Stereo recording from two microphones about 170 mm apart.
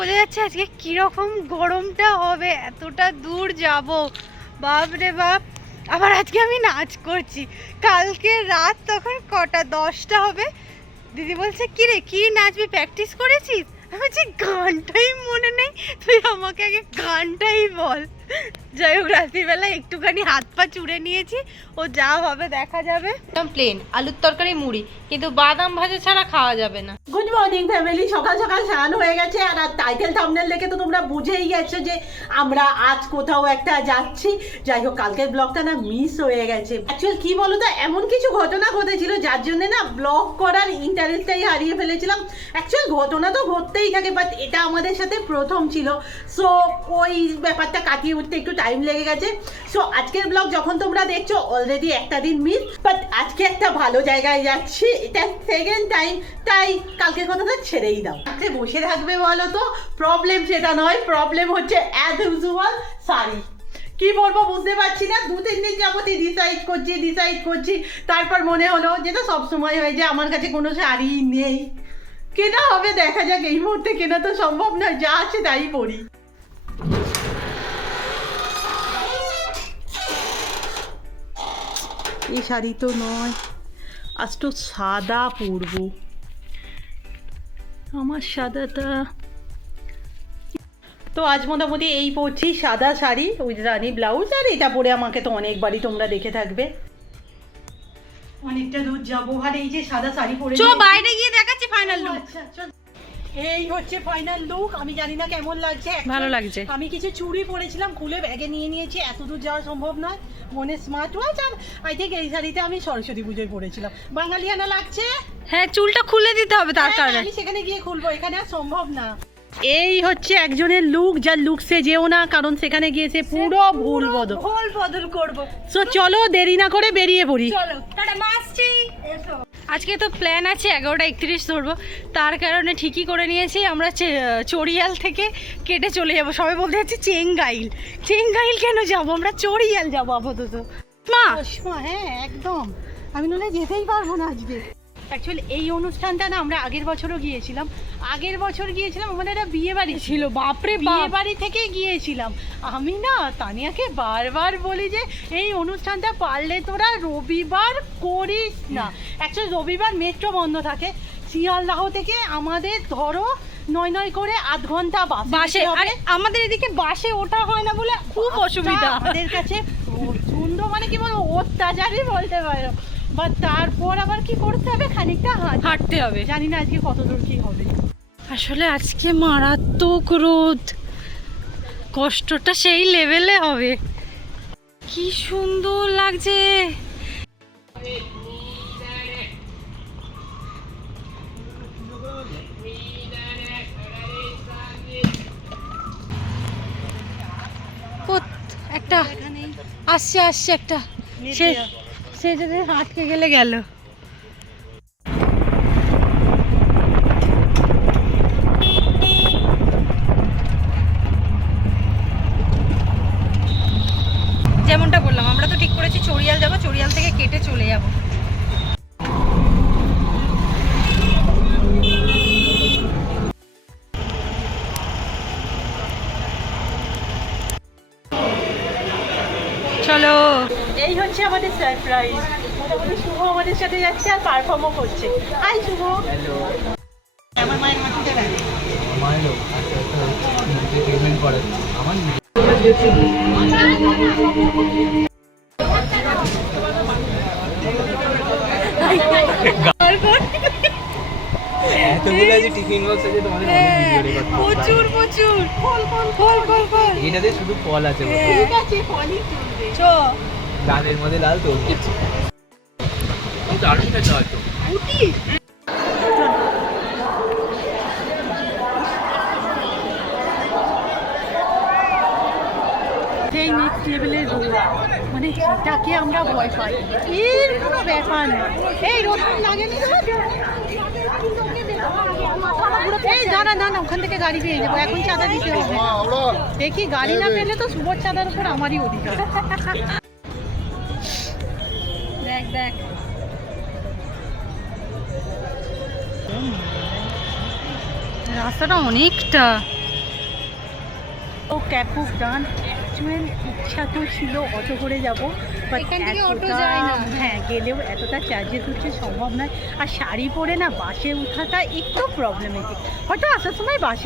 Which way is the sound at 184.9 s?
5° left (ahead or behind).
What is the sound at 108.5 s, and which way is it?
A woman's voice, 25° right (ahead or behind).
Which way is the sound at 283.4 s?
Centre (ahead or behind).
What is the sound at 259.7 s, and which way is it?
Speech, 45° left (ahead or behind).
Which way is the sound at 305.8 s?
55° right (ahead or behind).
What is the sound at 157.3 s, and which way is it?
Speech, 5° right (ahead or behind).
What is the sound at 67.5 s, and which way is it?
A woman's voice, 10° right (ahead or behind).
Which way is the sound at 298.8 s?
25° right (ahead or behind).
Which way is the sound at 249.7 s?
50° left (ahead or behind).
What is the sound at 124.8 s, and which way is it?
A woman's voice, 5° right (ahead or behind).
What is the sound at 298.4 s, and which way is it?
Speech, 10° right (ahead or behind).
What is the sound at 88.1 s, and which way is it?
A woman's voice, centre (ahead or behind).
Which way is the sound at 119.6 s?
Centre (ahead or behind).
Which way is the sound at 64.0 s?
10° right (ahead or behind).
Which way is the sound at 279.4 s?
55° left (ahead or behind).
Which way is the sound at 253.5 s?
55° left (ahead or behind).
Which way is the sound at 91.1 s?
5° right (ahead or behind).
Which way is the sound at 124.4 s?
20° right (ahead or behind).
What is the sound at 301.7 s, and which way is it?
Speech, 10° right (ahead or behind).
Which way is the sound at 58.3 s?
15° right (ahead or behind).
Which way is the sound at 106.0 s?
5° left (ahead or behind).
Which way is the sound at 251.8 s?
55° left (ahead or behind).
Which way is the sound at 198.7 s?
25° left (ahead or behind).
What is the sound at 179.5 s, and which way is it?
Speech, 35° right (ahead or behind).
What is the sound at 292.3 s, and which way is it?
Music, 55° right (ahead or behind).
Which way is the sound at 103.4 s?
25° right (ahead or behind).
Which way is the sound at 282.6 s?
15° right (ahead or behind).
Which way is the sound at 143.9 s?
5° right (ahead or behind).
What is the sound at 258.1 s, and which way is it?
Speech, 55° left (ahead or behind).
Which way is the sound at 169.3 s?
5° right (ahead or behind).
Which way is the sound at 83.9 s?
5° left (ahead or behind).